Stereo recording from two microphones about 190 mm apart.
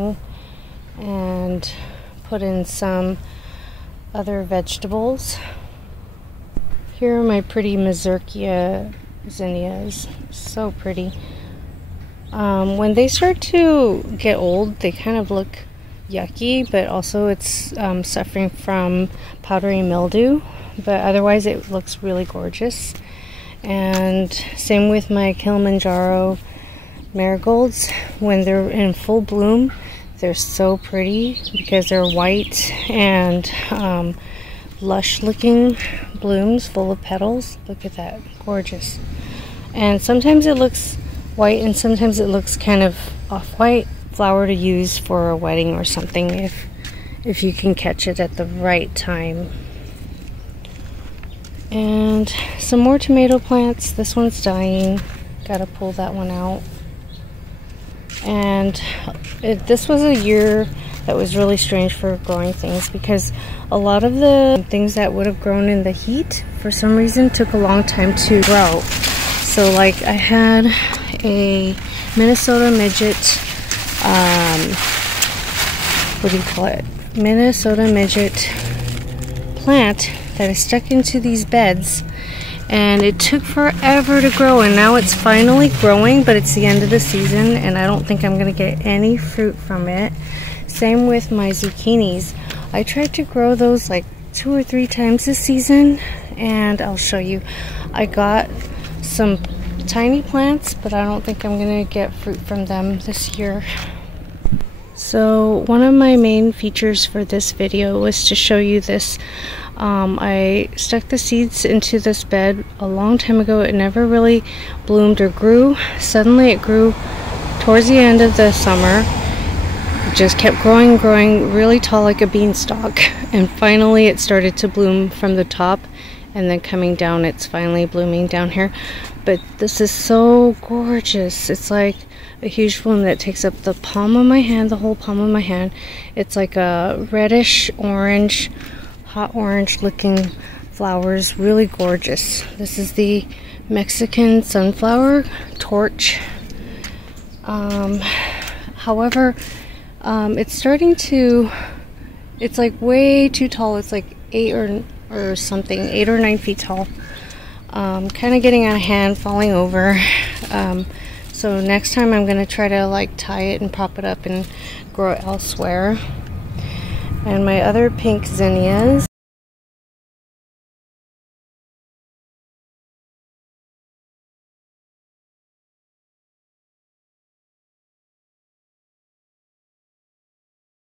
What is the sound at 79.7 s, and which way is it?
Speech, centre (ahead or behind).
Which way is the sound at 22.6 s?
Centre (ahead or behind).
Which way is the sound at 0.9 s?
5° right (ahead or behind).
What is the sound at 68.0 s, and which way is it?
Speech, 20° left (ahead or behind).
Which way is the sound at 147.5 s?
5° right (ahead or behind).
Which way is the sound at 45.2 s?
5° left (ahead or behind).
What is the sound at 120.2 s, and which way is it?
Speech, centre (ahead or behind).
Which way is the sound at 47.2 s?
15° left (ahead or behind).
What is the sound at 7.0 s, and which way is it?
Speech, 5° right (ahead or behind).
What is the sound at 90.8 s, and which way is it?
Speech, 10° left (ahead or behind).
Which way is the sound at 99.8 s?
Centre (ahead or behind).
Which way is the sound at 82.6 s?
Centre (ahead or behind).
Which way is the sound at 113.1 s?
5° right (ahead or behind).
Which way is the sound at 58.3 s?
Centre (ahead or behind).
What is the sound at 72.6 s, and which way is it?
Speech, 5° left (ahead or behind).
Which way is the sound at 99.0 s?
Centre (ahead or behind).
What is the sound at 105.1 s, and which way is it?
Speech, 10° right (ahead or behind).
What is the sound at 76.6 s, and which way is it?
Speech, 10° left (ahead or behind).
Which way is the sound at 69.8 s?
10° left (ahead or behind).